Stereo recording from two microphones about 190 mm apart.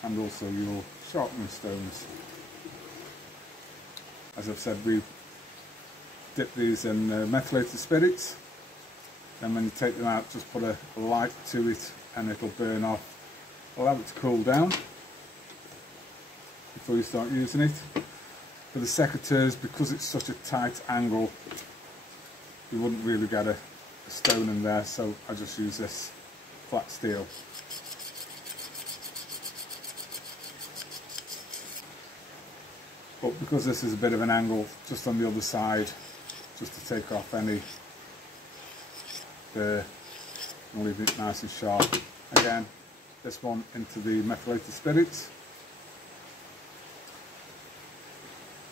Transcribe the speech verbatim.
and also your sharpening stones. As I've said, we dip these in uh, methylated spirits, and when you take them out, just put a light to it and it'll burn off. Allow it to cool down before you start using it. For the secateurs, because it's such a tight angle, you wouldn't really get a, a stone in there, so I just use this flat steel. But because this is a bit of an angle, just on the other side, just to take off any there and leave it nice and sharp. Again, this one into the methylated spirits.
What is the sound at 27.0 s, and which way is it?
Speech, 20° left (ahead or behind).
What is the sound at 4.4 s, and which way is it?
Speech, 15° left (ahead or behind).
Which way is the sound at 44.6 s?
15° left (ahead or behind).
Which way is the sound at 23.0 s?
20° left (ahead or behind).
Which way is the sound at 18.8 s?
20° left (ahead or behind).